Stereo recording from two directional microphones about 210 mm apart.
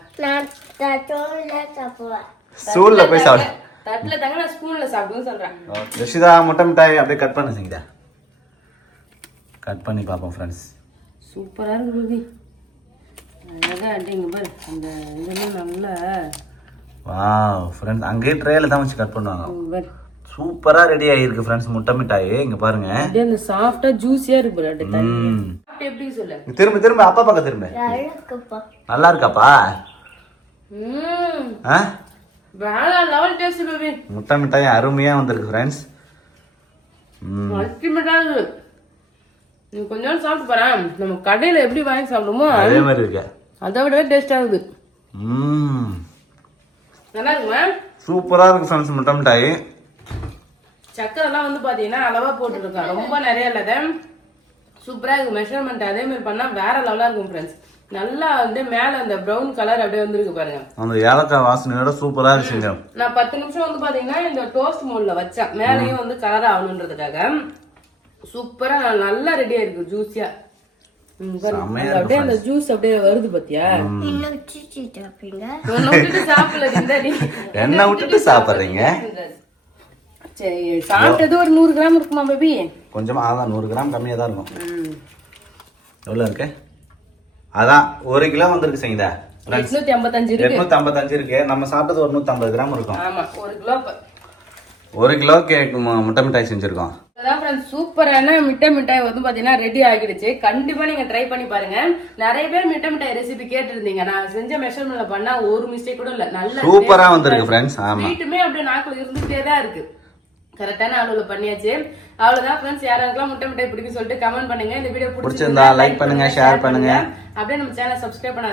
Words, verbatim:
நான் தட்டோல சாப்பிடுவேன். ஸ்டூல்ல போய் சாப்பிடு. தட்டல தங்க நான் ஸ்பூன்ல சாப்பிடுவேன்னு சொல்றேன். ரிஷிதா முட்டை மிட்டாய் அப்படியே கட் பண்ணு சிங்கடா. கட் பண்ணி பாப்போம் फ्रेंड्स. சூப்பரா இருக்கு பேபி. அழகா அடிங்க பாரு. அந்த இதெல்லாம் நல்லா வாவ் फ्रेंड्स அங்கே ட்ரேல தான் வச்சு கட் பண்ணுவாங்க. சூப்பரா ரெடி ஆயிருக்கு फ्रेंड्स முட்டை மிட்டாய். இங்க பாருங்க. அப்படியே அந்த சாஃப்ட்டா ஜூஸியா இருக்கு பாரு. அப்படியே தண்ணி எப்படி சொல்ல. திரும்ப திரும்ப அப்பா பக்கம் திரும்ப. நல்லா இருக்காப்பா? ம் ஆ வேற லெவல் டேஸ்ட் பேபி. முட்டை மிட்டாய் அருமையா வந்திருக்கு फ्रेंड्स. ம் அல்டிமேட்டா இருக்கு. நீ கொஞ்ச நேரம் சாப்பிட்டு பாரு. நம்ம கடையில எப்படி வாங்கி சாப்பிடுமோ அதே மாதிரி இருக்கு. அதை விட டேஸ்டா இருக்கு. ம் நல்லா இருக்குமா? சூப்பரா இருக்கு फ्रेंड्स முட்டை மிட்டாய். சக்கரை எல்லாம் வந்து பாத்தீங்கன்னா அளவா போட்டுருக்கா. ரொம்ப நிறைய இல்ல. சூப்பரா இருக்கு. மெஷர்மெண்ட் அதே மாதிரி பண்ணா வேற லெவலா இருக்கும் फ्रेंड्स. நல்லா வந்து மேல அந்த பிரவுன் கலர் அப்படியே வந்திருக்கு பாருங்க. அந்த ஏலக்காய் வாசனையோட சூப்பரா இருக்குங்க. நான் பத்து நிமிஷம் வந்து பாத்தீங்கன்னா இந்த டோஸ்ட் மோல்ல வச்சேன். மேலேயும் வந்து கலர் ஆகணும்ன்றதுக்காக சூப்பரா நல்லா ரெடியா இருக்கு. ஜூஸியா அப்படியே அந்த ஜூஸ் அப்படியே வருது பாத்தியா? என்ன விட்டுட்டு சாப்பிடுறீங்க? சரி சாப்பிட்டது ஒரு நூறு கிராம் இருக்குமா பேபி? கொஞ்சமா அதான் நூறு கிராம் கம்மியா தான் இருக்கும். எவ்வளவு இருக்கு? அதான் ஒரு கிலோ வந்திருக்கு சங்கீதா. எட்நூத்தி ஐம்பத்தஞ்சு இருக்கு. எட்நூத்தி ஐம்பத்தஞ்சு இருக்கு. நம்ம சாப்பிட்டது ஒரு நூத்தி ஐம்பது கிராம் இருக்கும். ஆமா ஒரு கிலோ ஒரு கிலோ கேக் முட்டை மிட்டாய் செஞ்சிருக்கோம். அதான் சூப்பரான மிட்டை மிட்டாய் வந்து பாத்தீங்கன்னா ரெடி ஆகிடுச்சு. கண்டிப்பா நீங்க ட்ரை பண்ணி பாருங்க. நிறைய பேர் மிட்டை மிட்டாய் ரெசிபி கேட்டு இருந்தீங்க. நான் செஞ்ச மெஷர்மெண்ட்ல பண்ணா ஒரு மிஸ்டேக் கூட இல்ல. நல்ல சூப்பரா வந்திருக்கு फ्रेंड्स. ஆமா வீட்டுமே அப்படியே நாக்குல இருந்துட்டே தான் இருக்கு. கரெக்டான அளவுல பண்ணியாச்சு. அவ்வளவுதான் फ्रेंड्स. யாராருக்கெல்லாம் முட்டை மிட்டாய் பிடிக்கும் சொல்லிட்டு கமெண்ட் பண்ணுங்க. இந்த வீடியோ பிடிச்சிருந்தா லைக் பண்ணுங்க, ஷேர் பண்ணுங்க. அப்படியே நம்ம சேனலை சப்ஸ்கிரைப் பண்ண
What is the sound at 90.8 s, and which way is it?
A man's voice, 10° left (ahead or behind).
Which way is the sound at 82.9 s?
10° left (ahead or behind).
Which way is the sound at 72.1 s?
35° right (ahead or behind).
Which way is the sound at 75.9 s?
15° left (ahead or behind).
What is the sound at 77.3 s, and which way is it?
A man's voice, 15° left (ahead or behind).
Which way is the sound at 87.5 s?
Centre (ahead or behind).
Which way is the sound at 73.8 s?
10° left (ahead or behind).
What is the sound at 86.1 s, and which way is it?
A man's voice, centre (ahead or behind).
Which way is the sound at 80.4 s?
Centre (ahead or behind).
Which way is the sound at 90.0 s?
20° right (ahead or behind).